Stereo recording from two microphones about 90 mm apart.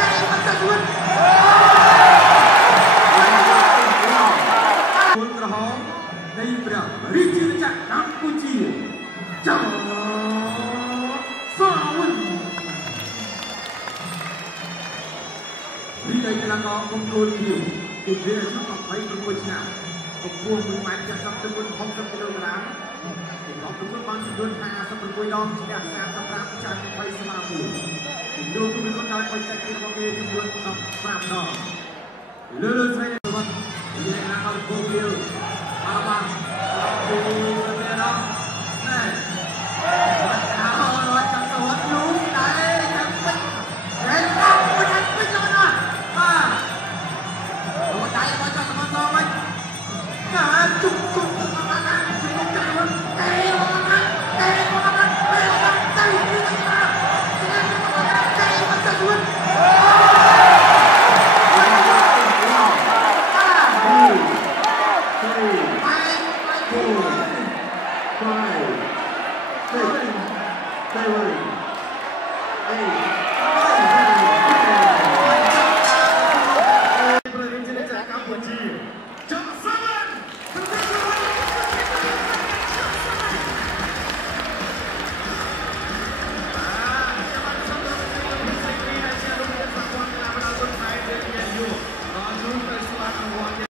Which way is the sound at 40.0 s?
15° left (ahead or behind).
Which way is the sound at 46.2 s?
15° left (ahead or behind).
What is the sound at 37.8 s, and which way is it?
Music, 15° left (ahead or behind).